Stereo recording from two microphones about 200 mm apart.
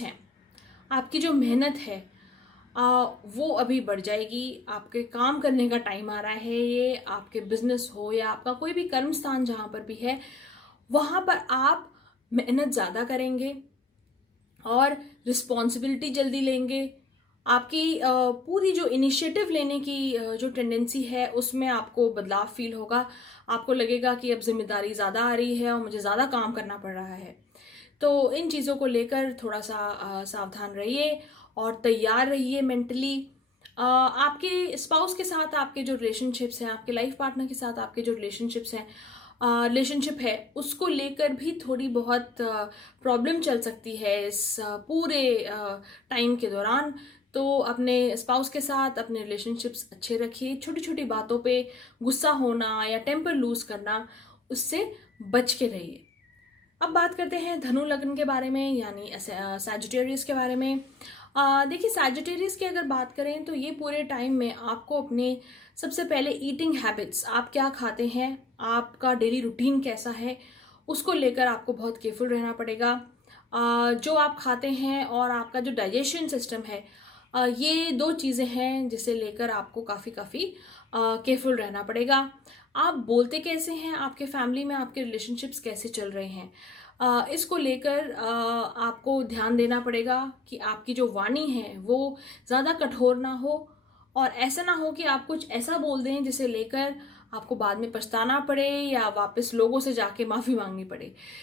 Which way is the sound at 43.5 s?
Centre (ahead or behind).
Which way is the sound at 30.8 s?
Centre (ahead or behind).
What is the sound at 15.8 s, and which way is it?
A woman's voice, centre (ahead or behind).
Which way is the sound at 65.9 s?
Centre (ahead or behind).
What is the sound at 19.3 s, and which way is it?
A woman's voice, centre (ahead or behind).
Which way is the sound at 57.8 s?
Centre (ahead or behind).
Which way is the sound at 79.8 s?
25° left (ahead or behind).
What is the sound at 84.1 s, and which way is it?
A woman's voice, centre (ahead or behind).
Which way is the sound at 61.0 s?
Centre (ahead or behind).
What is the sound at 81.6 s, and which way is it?
A woman's voice, centre (ahead or behind).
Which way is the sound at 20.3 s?
Centre (ahead or behind).